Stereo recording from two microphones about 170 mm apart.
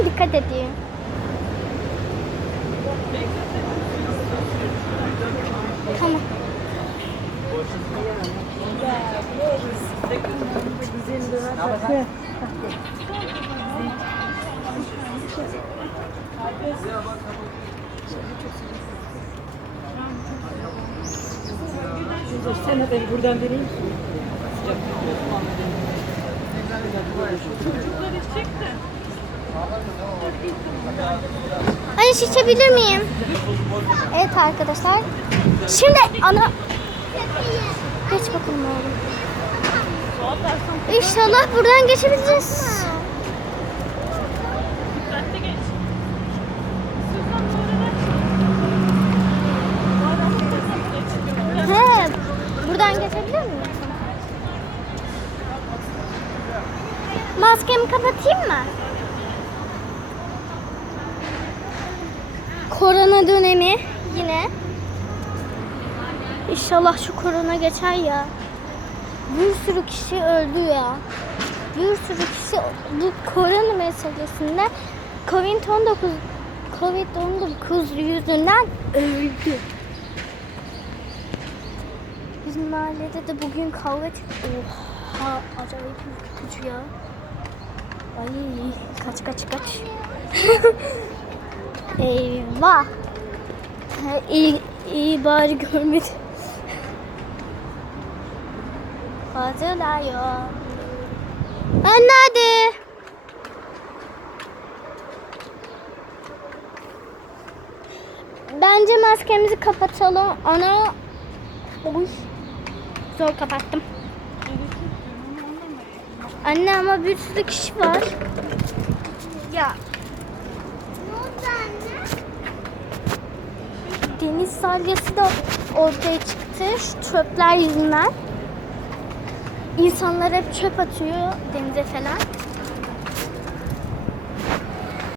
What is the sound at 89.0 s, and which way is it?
Speech, 10° left (ahead or behind).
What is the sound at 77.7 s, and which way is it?
Speech, 45° left (ahead or behind).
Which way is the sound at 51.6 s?
15° left (ahead or behind).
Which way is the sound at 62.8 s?
25° left (ahead or behind).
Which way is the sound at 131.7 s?
5° right (ahead or behind).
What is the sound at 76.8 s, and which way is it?
A child's voice, 25° left (ahead or behind).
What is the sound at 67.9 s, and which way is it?
Speech, 10° left (ahead or behind).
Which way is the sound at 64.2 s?
5° right (ahead or behind).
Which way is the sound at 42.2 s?
20° left (ahead or behind).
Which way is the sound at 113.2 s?
5° left (ahead or behind).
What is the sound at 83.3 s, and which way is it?
Speech, 15° left (ahead or behind).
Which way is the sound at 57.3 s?
10° left (ahead or behind).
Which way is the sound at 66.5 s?
10° right (ahead or behind).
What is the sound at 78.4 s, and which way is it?
Speech, 10° left (ahead or behind).